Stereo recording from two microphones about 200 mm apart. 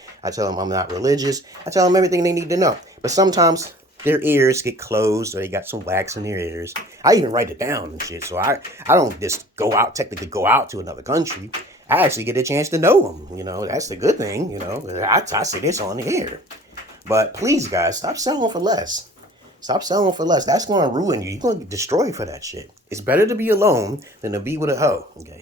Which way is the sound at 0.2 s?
15° right (ahead or behind).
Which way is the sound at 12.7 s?
15° right (ahead or behind).